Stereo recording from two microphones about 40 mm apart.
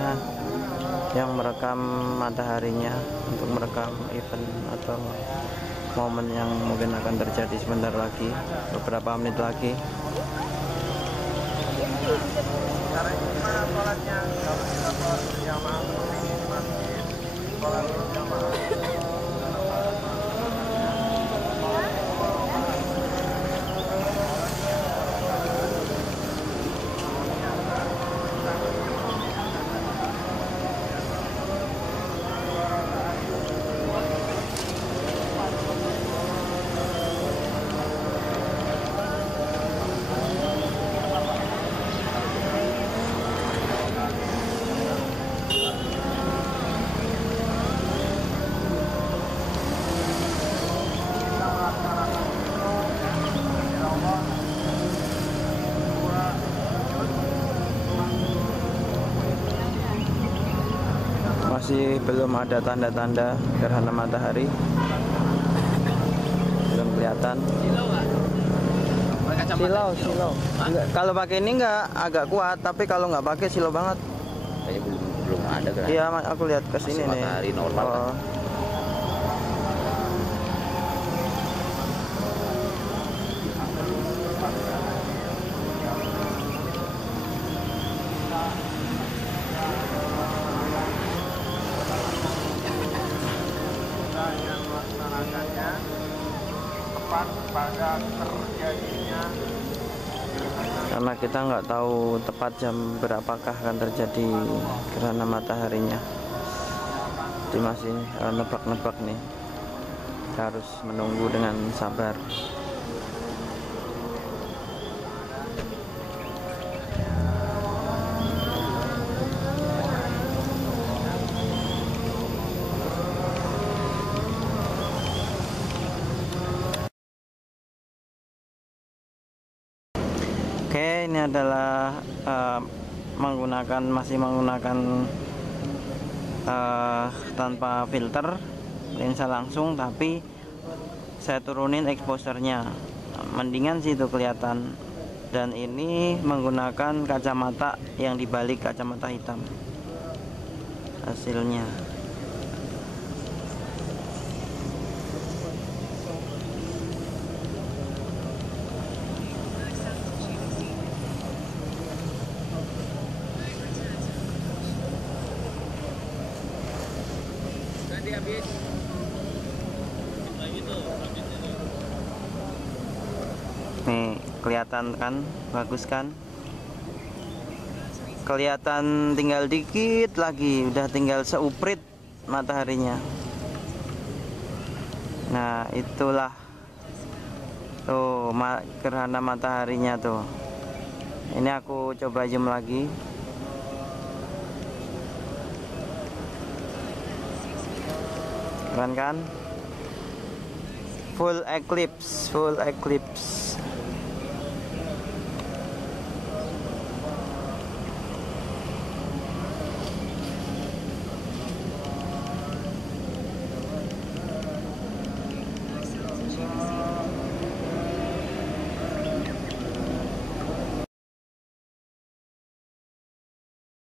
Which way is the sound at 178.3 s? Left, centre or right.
Centre.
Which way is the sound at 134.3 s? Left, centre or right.
Centre.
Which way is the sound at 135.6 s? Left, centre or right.
Centre.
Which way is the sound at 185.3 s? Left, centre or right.
Left.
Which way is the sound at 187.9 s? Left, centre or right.
Left.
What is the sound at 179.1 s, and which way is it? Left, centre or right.
A man's voice, centre.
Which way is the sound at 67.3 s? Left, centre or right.
Left.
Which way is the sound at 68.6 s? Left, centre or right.
Centre.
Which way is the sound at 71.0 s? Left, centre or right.
Left.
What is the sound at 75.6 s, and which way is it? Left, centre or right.
Speech, left.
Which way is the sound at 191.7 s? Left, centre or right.
Left.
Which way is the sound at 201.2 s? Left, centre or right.
Centre.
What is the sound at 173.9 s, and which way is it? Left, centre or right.
Vehicle, left.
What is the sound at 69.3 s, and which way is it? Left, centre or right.
Vehicle, left.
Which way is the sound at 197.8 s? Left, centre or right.
Centre.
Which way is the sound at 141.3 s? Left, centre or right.
Centre.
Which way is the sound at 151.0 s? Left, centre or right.
Left.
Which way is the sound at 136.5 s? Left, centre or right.
Left.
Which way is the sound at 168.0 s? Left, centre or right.
Left.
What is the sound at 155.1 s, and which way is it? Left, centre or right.
Vehicle, centre.